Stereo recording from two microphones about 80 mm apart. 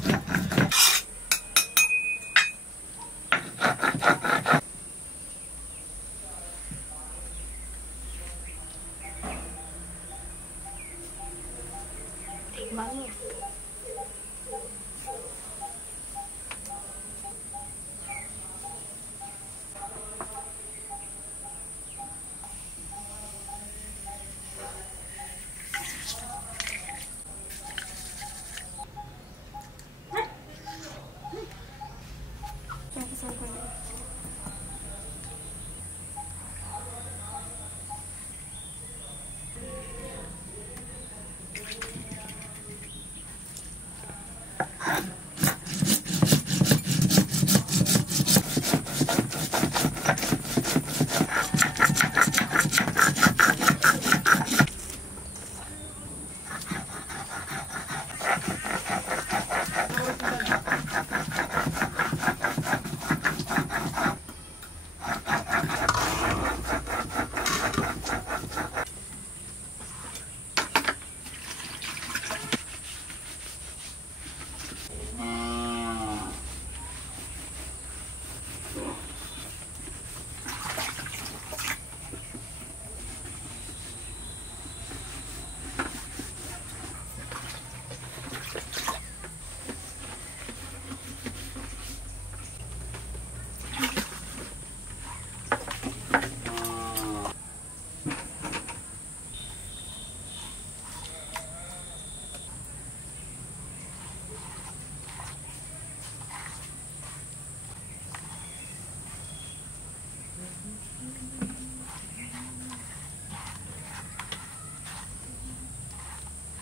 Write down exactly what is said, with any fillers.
Banget.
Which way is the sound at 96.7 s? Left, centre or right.
Right.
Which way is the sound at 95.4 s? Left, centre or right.
Centre.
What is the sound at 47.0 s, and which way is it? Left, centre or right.
Sawing, centre.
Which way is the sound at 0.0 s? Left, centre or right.
Centre.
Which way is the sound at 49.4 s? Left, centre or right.
Centre.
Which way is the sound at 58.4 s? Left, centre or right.
Centre.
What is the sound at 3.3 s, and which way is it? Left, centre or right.
Filing, centre.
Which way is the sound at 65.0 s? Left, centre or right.
Centre.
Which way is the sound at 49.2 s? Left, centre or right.
Centre.